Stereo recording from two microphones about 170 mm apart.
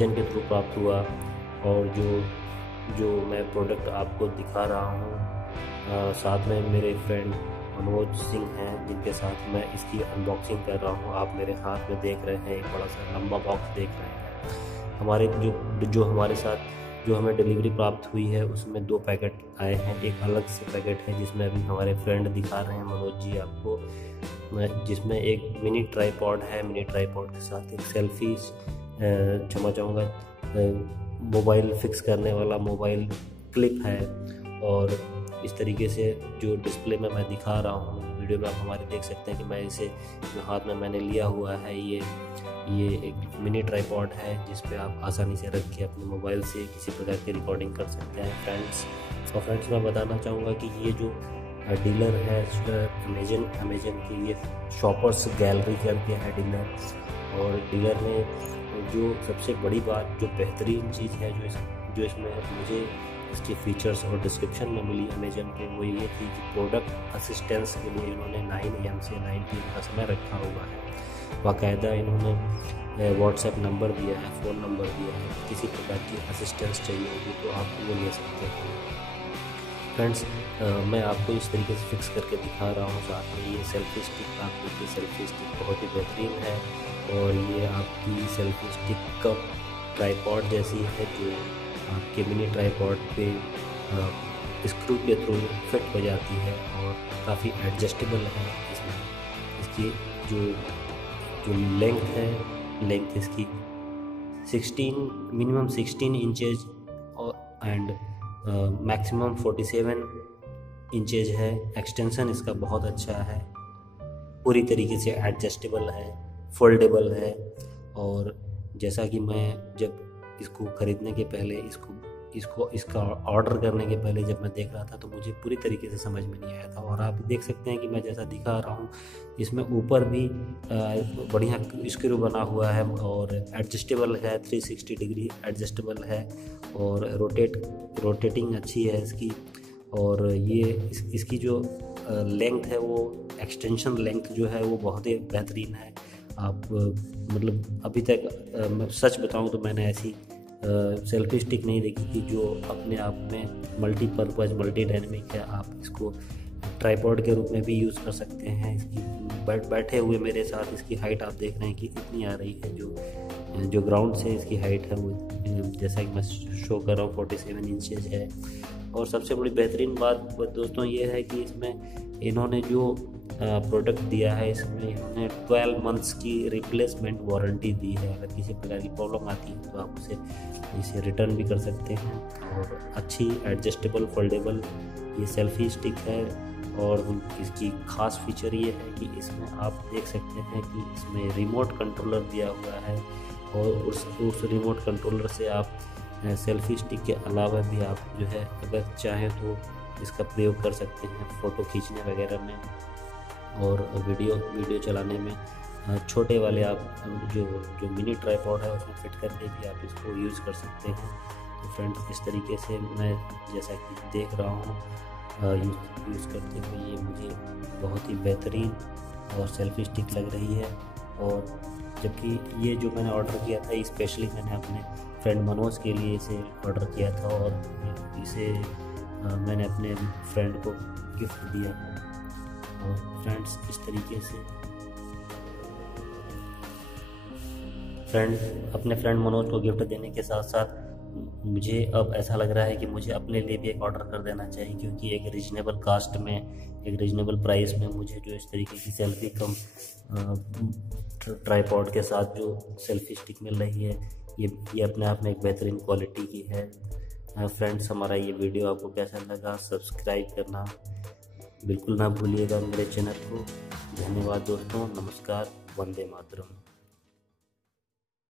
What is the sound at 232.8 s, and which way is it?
Speech, centre (ahead or behind).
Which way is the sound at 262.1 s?
Centre (ahead or behind).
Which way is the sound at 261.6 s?
15° left (ahead or behind).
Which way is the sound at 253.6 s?
20° left (ahead or behind).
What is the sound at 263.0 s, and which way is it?
Speech, centre (ahead or behind).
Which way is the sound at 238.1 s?
5° left (ahead or behind).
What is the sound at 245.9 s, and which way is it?
Speech, 10° left (ahead or behind).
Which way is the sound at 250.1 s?
Centre (ahead or behind).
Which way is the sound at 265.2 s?
10° left (ahead or behind).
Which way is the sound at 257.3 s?
15° left (ahead or behind).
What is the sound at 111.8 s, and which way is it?
Speech, centre (ahead or behind).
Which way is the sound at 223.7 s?
Centre (ahead or behind).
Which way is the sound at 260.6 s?
Centre (ahead or behind).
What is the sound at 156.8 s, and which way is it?
Speech, centre (ahead or behind).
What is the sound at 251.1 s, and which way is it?
Speech, 15° left (ahead or behind).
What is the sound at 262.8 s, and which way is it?
Speech, 15° left (ahead or behind).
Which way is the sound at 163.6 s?
5° right (ahead or behind).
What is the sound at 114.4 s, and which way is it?
Speech, centre (ahead or behind).